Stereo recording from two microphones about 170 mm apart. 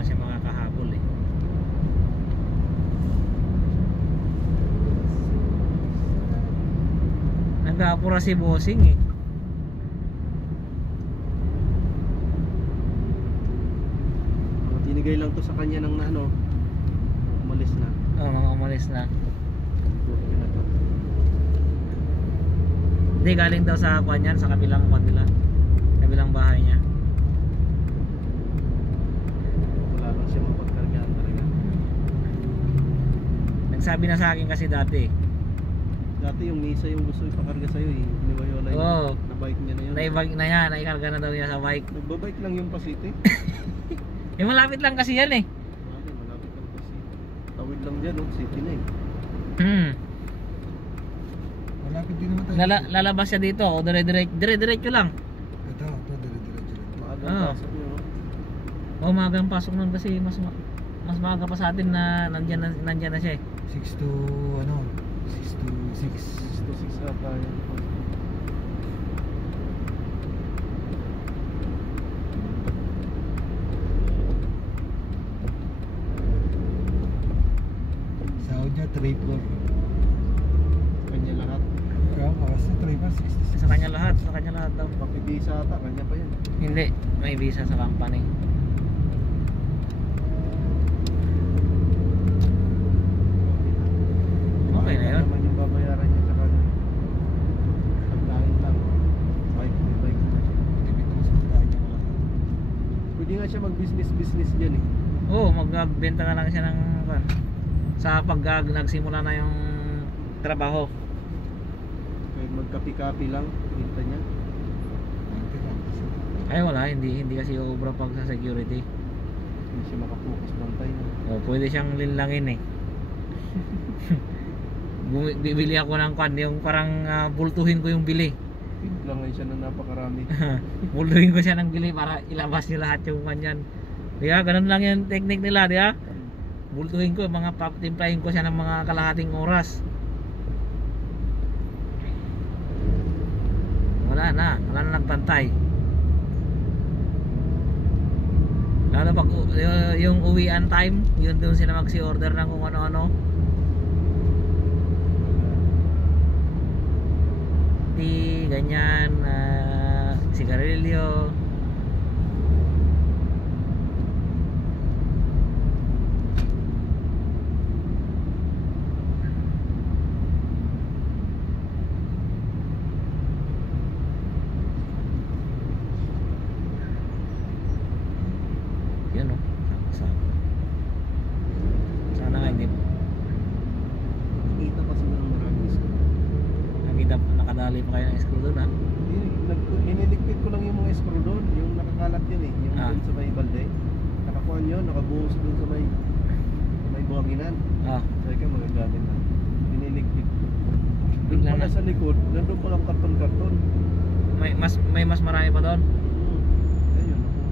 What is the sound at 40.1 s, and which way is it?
Speech, 55° left (ahead or behind).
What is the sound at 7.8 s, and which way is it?
Speech, 65° left (ahead or behind).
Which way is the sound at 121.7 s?
65° left (ahead or behind).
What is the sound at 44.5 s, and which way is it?
Speech, 60° left (ahead or behind).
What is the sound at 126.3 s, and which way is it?
A man's voice, 65° left (ahead or behind).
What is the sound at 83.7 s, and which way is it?
Vehicle, 60° left (ahead or behind).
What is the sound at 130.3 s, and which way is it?
A man's voice, 65° left (ahead or behind).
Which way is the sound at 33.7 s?
65° left (ahead or behind).